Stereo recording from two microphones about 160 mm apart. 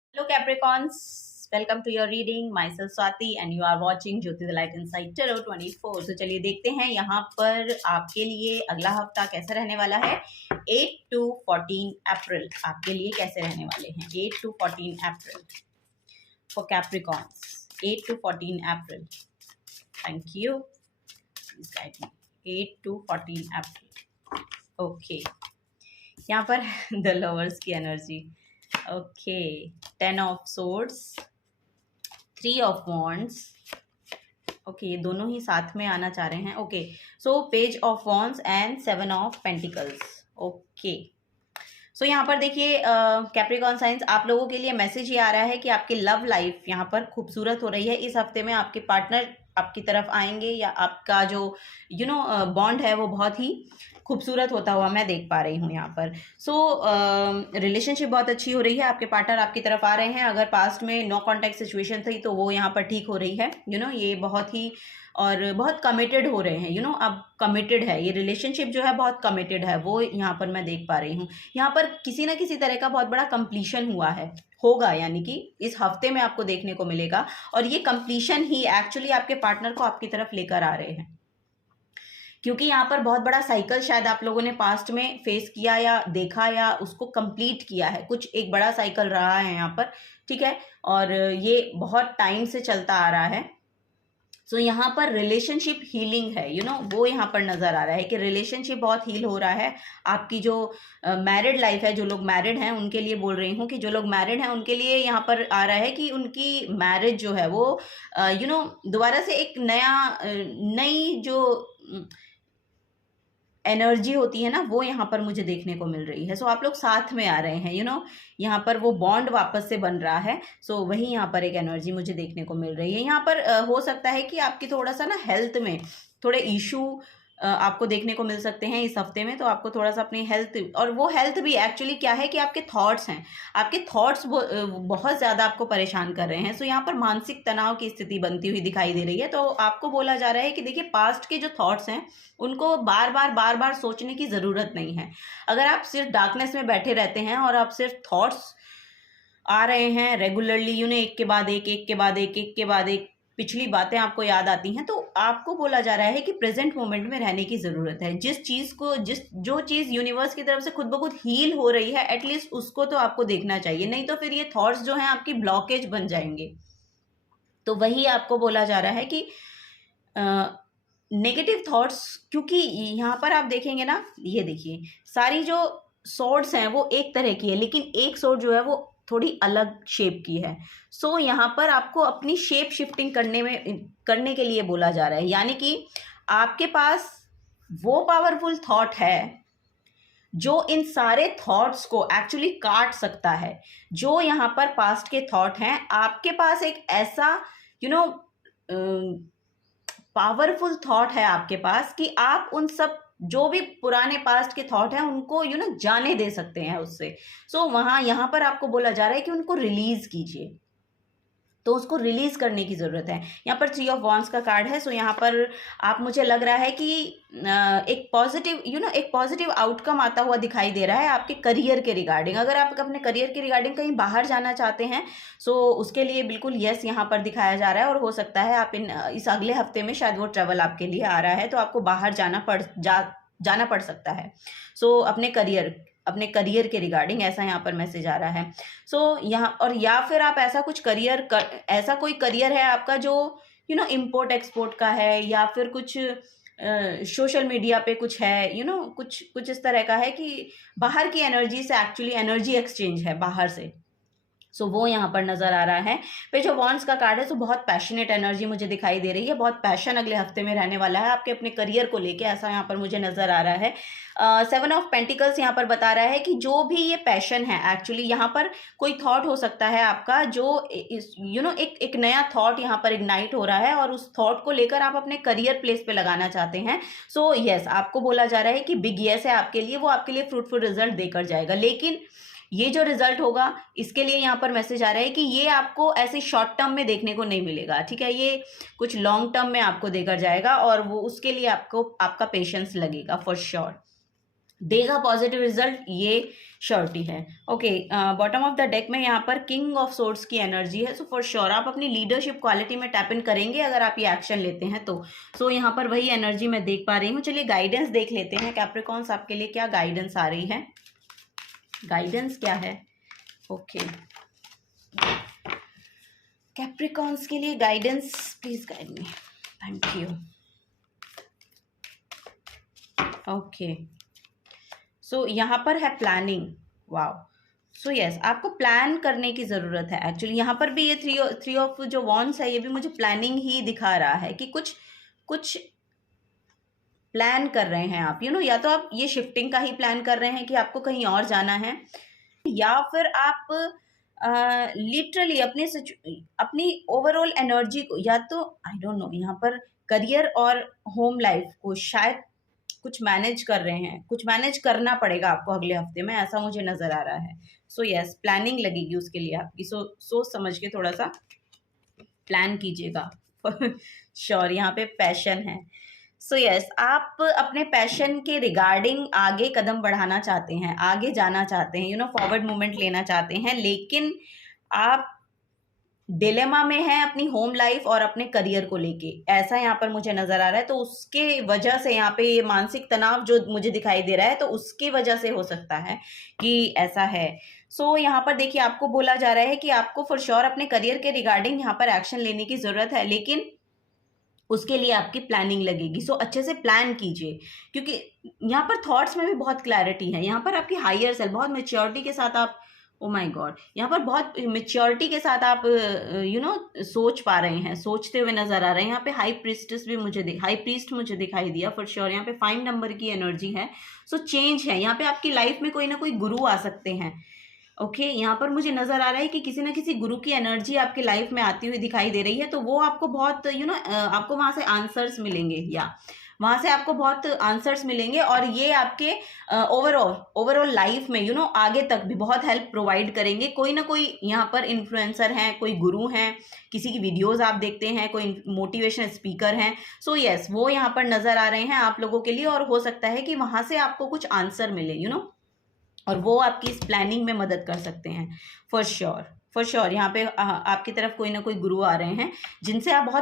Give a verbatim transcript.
Hello Capricorns, welcome to your reading. Myself Swati and you are watching Jyoti the Light Inside Tarot twenty-four. तो चलिए देखते हैं यहाँ पर आपके लिए अगला हफ्ता कैसा रहने वाला है. एट टू फोर्टीन अप्रैल आपके लिए कैसे रहने वाले हैं. Eight to fourteen April for Capricorns. Eight to fourteen April. Thank you. Please guide me. Eight to fourteen April. Okay, यहाँ पर द लवर्स की energy. Okay, ten of swords, three of wands. Okay, ये दोनों ही साथ में आना चाह रहे हैं. Okay, so page of wands and seven of pentacles. Okay, so यहाँ पर देखिए कैप्रिकॉर्न साइंस, आप लोगों के लिए मैसेज ये आ रहा है कि आपकी लव लाइफ यहाँ पर खूबसूरत हो रही है. इस हफ्ते में आपके पार्टनर आपकी तरफ आएंगे या आपका जो यू नो बॉन्ड है वो बहुत ही खूबसूरत होता हुआ मैं देख पा रही हूँ यहाँ पर. सो रिलेशनशिप बहुत अच्छी हो रही है. आपके पार्टनर आपकी तरफ आ रहे हैं. अगर पास्ट में नो कॉन्टैक्ट सिचुएशन थी तो वो यहाँ पर ठीक हो रही है. यू you नो know, ये बहुत ही और बहुत कमिटेड हो रहे हैं. यू नो अब कमिटेड है ये रिलेशनशिप जो है, बहुत कमिटेड है वो यहाँ पर मैं देख पा रही हूँ. यहाँ पर किसी ना किसी तरह का बहुत बड़ा कंप्लीशन हुआ है होगा, यानी कि इस हफ्ते में आपको देखने को मिलेगा. और ये कंप्लीशन ही एक्चुअली आपके पार्टनर को आपकी तरफ लेकर आ रहे हैं, क्योंकि यहाँ पर बहुत बड़ा साइकिल शायद आप लोगों ने पास्ट में फेस किया या देखा या उसको कंप्लीट किया है. कुछ एक बड़ा साइकिल रहा है यहाँ पर, ठीक है, और ये बहुत टाइम से चलता आ रहा है. सो so, यहाँ पर रिलेशनशिप हीलिंग है. यू you नो know, वो यहाँ पर नज़र आ रहा है कि रिलेशनशिप बहुत हील हो रहा है. आपकी जो मैरिड uh, लाइफ है, जो लोग मैरिड हैं उनके लिए बोल रही हूँ कि जो लोग मैरिड हैं उनके लिए यहाँ पर आ रहा है कि उनकी मैरिज जो है वो यू नो दोबारा से एक नया नई जो एनर्जी होती है ना, वो यहाँ पर मुझे देखने को मिल रही है. सो so, आप लोग साथ में आ रहे हैं. यू नो यहाँ पर वो बॉन्ड वापस से बन रहा है. सो so, वही यहाँ पर एक एनर्जी मुझे देखने को मिल रही है. यहाँ पर uh, हो सकता है कि आपकी थोड़ा सा ना हेल्थ में थोड़े इशू uh, आपको देखने को मिल सकते हैं इस हफ्ते में. तो आपको थोड़ा सा अपनी हेल्थ, और वो हेल्थ भी एक्चुअली क्या है कि आपके थॉट्स हैं. आपके थॉट्स बहुत ज़्यादा आपको परेशान कर रहे हैं. सो so, यहाँ पर मानसिक तनाव की स्थिति बनती हुई दिखाई दे रही है. तो आपको बोला जा रहा है कि देखिए पास्ट के जो थॉट्स हैं उनको बार बार बार बार सोचने की ज़रूरत नहीं है. अगर आप सिर्फ डार्कनेस में बैठे रहते हैं और आप सिर्फ थॉट्स आ रहे हैं रेगुलरली, यू नो एक के बाद एक एक के बाद एक एक के बाद एक पिछली बातें आपको याद आती हैं, तो आपको बोला जा रहा है कि प्रेजेंट मोमेंट में रहने की ज़रूरत है. जिस चीज़ को जिस जो चीज़ यूनिवर्स की तरफ से खुद ब खुद हील हो रही है, एटलीस्ट उसको तो आपको देखना चाहिए. नहीं तो फिर ये थॉट्स जो हैं आपकी ब्लॉकेज बन जाएंगे. तो वही आपको बोला जा रहा है कि आ, नेगेटिव थॉट्स, क्योंकि यहाँ पर आप देखेंगे ना, ये देखिए सारी जो सोर्ड्स हैं वो एक तरह की है, लेकिन एक सोर्ड जो है वो थोड़ी अलग शेप की है. सो so, यहाँ पर आपको अपनी शेप शिफ्टिंग करने में करने के लिए बोला जा रहा है. यानी कि आपके पास वो पावरफुल थॉट है जो इन सारे थॉट्स को एक्चुअली काट सकता है. जो यहाँ पर पास्ट के थॉट हैं, आपके पास एक ऐसा यू नो पावरफुल थॉट है आपके पास कि आप उन सब जो भी पुराने पास्ट के थॉट हैं उनको यू नो जाने दे सकते हैं उससे. सो so, वहाँ यहाँ पर आपको बोला जा रहा है कि उनको रिलीज़ कीजिए. तो उसको रिलीज़ करने की ज़रूरत है. यहाँ पर थ्री ऑफ वॉन्ड्स का कार्ड है. सो so, यहाँ पर आप मुझे लग रहा है कि एक पॉजिटिव यू नो एक पॉजिटिव आउटकम आता हुआ दिखाई दे रहा है आपके करियर के रिगार्डिंग. अगर आप अपने करियर के रिगार्डिंग कहीं बाहर जाना चाहते हैं सो so, उसके लिए बिल्कुल यस यहाँ पर दिखाया जा रहा है. और हो सकता है आप इन इस अगले हफ्ते में शायद वो ट्रैवल आपके लिए आ रहा है, तो आपको बाहर जाना पड़ जा जाना पड़ सकता है. सो so, अपने करियर अपने करियर के रिगार्डिंग ऐसा यहाँ पर मैसेज आ रहा है. सो so, यहाँ और या फिर आप ऐसा कुछ करियर कर, ऐसा कोई करियर है आपका जो यू नो इम्पोर्ट एक्सपोर्ट का है, या फिर कुछ सोशल मीडिया पे कुछ है, यू नो कुछ कुछ इस तरह का है कि बाहर की एनर्जी से एक्चुअली एनर्जी एक्सचेंज है बाहर से। सो so, वो यहाँ पर नज़र आ रहा है। पे जो वॉन्ड्स का कार्ड है तो बहुत पैशनेट एनर्जी मुझे दिखाई दे रही है, बहुत पैशन अगले हफ्ते में रहने वाला है आपके अपने करियर को लेके, ऐसा यहाँ पर मुझे नज़र आ रहा है। सेवन ऑफ पेंटिकल्स यहाँ पर बता रहा है कि जो भी ये पैशन है एक्चुअली यहाँ पर कोई थॉट हो सकता है आपका जो यू नो एक एक नया थॉट यहाँ पर इग्नाइट हो रहा है और उस थॉट को लेकर आप अपने करियर प्लेस पे लगाना चाहते हैं। सो so, यस yes, आपको बोला जा रहा है कि बिग येस है आपके लिए, वो आपके लिए फ्रूटफुल रिजल्ट देकर जाएगा। लेकिन ये जो रिजल्ट होगा इसके लिए यहाँ पर मैसेज आ रहा है कि ये आपको ऐसे शॉर्ट टर्म में देखने को नहीं मिलेगा, ठीक है, ये कुछ लॉन्ग टर्म में आपको देकर जाएगा और वो उसके लिए आपको आपका पेशेंस लगेगा फॉर श्योर, देगा पॉजिटिव रिजल्ट, ये श्योरिटी है। Okay, bottom of the deck में यहाँ पर किंग ऑफ सोर्ड्स की एनर्जी है। सो फॉर श्योर आप अपनी लीडरशिप क्वालिटी में टैप इन करेंगे अगर आप ये एक्शन लेते हैं तो। सो so, यहाँ पर वही एनर्जी मैं देख पा रही हूँ। चलिए गाइडेंस देख लेते हैं, कैप्रिकॉर्न्स आपके लिए क्या गाइडेंस आ रही है, गाइडेंस क्या है। ओके, कैप्रिकॉर्न्स के लिए guidance please guide me, thank you. Okay, सो यहाँ पर है प्लानिंग, वाओ। सो यस, आपको प्लान करने की ज़रूरत है एक्चुअली। यहाँ पर भी ये थ्री थ्री ऑफ जो वॉन्ड्स है ये भी मुझे प्लानिंग ही दिखा रहा है कि कुछ कुछ प्लान कर रहे हैं आप, यू नो या तो आप ये शिफ्टिंग का ही प्लान कर रहे हैं कि आपको कहीं और जाना है, या फिर आप लिटरली uh, अपने अपनी ओवरऑल एनर्जी को, या तो आई डोंट नो यहाँ पर करियर और होम लाइफ को शायद कुछ मैनेज कर रहे हैं, कुछ मैनेज करना पड़ेगा आपको अगले हफ्ते में, ऐसा मुझे नज़र आ रहा है। सो so, यस yes, प्लानिंग लगेगी उसके लिए आपकी। सो so, सोच समझ के थोड़ा सा प्लान कीजिएगा श्योर। यहाँ पे पैशन है। सो so, यस yes, आप अपने पैशन के रिगार्डिंग आगे कदम बढ़ाना चाहते हैं, आगे जाना चाहते हैं, यू नो फॉरवर्ड मूवमेंट लेना चाहते हैं, लेकिन आप डिलेमा में हैं अपनी होम लाइफ और अपने करियर को लेके, ऐसा यहाँ पर मुझे नज़र आ रहा है। तो उसके वजह से यहाँ पे ये मानसिक तनाव जो मुझे दिखाई दे रहा है, तो उसकी वजह से हो सकता है कि ऐसा है। सो so, यहाँ पर देखिए आपको बोला जा रहा है कि आपको फॉर श्योर अपने करियर के रिगार्डिंग यहाँ पर एक्शन लेने की ज़रूरत है, लेकिन उसके लिए आपकी प्लानिंग लगेगी। सो so, अच्छे से प्लान कीजिए, क्योंकि यहाँ पर थॉट्स में भी बहुत क्लैरिटी है। यहाँ पर आपकी हायर सेल्फ बहुत मैच्योरिटी के साथ आप, ओ माय गॉड, यहाँ पर बहुत मैच्योरिटी के साथ आप यू नो सोच पा रहे हैं, सोचते हुए नजर आ रहे हैं। यहाँ पे हाई प्रीस्टेस भी मुझे हाई प्रीस्ट मुझे दिखाई दिया फॉर श्योर। यहाँ पे फाइव नंबर की एनर्जी है। सो so, चेंज है यहाँ पे, आपकी लाइफ में कोई ना कोई गुरु आ सकते हैं। ओके okay, यहाँ पर मुझे नज़र आ रहा है कि किसी ना किसी गुरु की एनर्जी आपकी लाइफ में आती हुई दिखाई दे रही है, तो वो आपको बहुत यू नो आपको वहाँ से आंसर्स मिलेंगे, या वहाँ से आपको बहुत आंसर्स मिलेंगे, और ये आपके ओवरऑल ओवरऑल लाइफ में यू नो आगे तक भी बहुत हेल्प प्रोवाइड करेंगे। कोई ना कोई यहाँ पर इन्फ्लुएंसर हैं, कोई गुरु हैं, किसी की वीडियोस आप देखते हैं, कोई मोटिवेशन स्पीकर हैं। सो so, यस yes, वो यहाँ पर नज़र आ रहे हैं आप लोगों के लिए, और हो सकता है कि वहाँ से आपको कुछ आंसर मिले, यू नो और वो आपकी इस प्लानिंग में मदद कर सकते हैं फॉर श्योर फॉर श्योर। यहाँ पे आ, आपकी तरफ कोई ना कोई गुरु आ रहे हैं जिनसे आप बहुत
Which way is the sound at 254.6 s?
15° right (ahead or behind).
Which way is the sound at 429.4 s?
15° right (ahead or behind).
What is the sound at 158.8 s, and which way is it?
Speech, 15° right (ahead or behind).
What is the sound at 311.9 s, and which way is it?
A woman's voice, 15° right (ahead or behind).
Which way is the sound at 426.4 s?
15° right (ahead or behind).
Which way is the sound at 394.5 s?
15° right (ahead or behind).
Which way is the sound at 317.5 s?
50° left (ahead or behind).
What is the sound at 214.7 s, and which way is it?
A woman's voice, 10° right (ahead or behind).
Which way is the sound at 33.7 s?
5° left (ahead or behind).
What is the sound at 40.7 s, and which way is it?
Speech, 15° right (ahead or behind).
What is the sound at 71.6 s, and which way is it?
A woman's voice, 15° right (ahead or behind).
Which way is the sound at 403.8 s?
15° right (ahead or behind).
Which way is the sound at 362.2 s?
10° right (ahead or behind).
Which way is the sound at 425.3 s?
10° left (ahead or behind).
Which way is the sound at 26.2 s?
15° right (ahead or behind).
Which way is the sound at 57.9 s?
15° right (ahead or behind).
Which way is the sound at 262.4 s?
15° right (ahead or behind).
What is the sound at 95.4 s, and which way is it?
A woman's voice, 15° right (ahead or behind).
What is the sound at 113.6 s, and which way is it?
A woman's voice, 15° right (ahead or behind).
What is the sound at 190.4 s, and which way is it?
Speech, 15° right (ahead or behind).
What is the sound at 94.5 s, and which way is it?
A woman's voice, 15° right (ahead or behind).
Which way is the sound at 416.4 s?
15° right (ahead or behind).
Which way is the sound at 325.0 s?
10° right (ahead or behind).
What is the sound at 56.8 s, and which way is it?
Speech, 60° left (ahead or behind).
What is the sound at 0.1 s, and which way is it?
A woman's voice, 10° right (ahead or behind).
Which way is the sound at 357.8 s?
10° right (ahead or behind).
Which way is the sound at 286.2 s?
15° right (ahead or behind).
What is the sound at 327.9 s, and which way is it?
A woman's voice, 10° right (ahead or behind).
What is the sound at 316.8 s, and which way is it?
Speech, 20° right (ahead or behind).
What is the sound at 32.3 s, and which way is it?
Speech, 15° right (ahead or behind).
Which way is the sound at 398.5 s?
15° right (ahead or behind).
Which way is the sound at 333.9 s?
15° right (ahead or behind).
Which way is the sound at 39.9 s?
15° left (ahead or behind).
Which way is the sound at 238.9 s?
15° right (ahead or behind).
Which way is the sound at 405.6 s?
15° right (ahead or behind).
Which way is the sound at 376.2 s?
15° right (ahead or behind).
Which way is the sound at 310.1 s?
15° right (ahead or behind).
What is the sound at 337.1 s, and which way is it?
A woman's voice, 15° right (ahead or behind).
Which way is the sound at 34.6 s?
15° right (ahead or behind).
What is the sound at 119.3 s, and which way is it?
Speech, 15° right (ahead or behind).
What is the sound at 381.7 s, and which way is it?
A woman's voice, 15° right (ahead or behind).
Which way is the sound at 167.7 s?
15° right (ahead or behind).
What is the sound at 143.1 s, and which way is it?
Speech, 15° right (ahead or behind).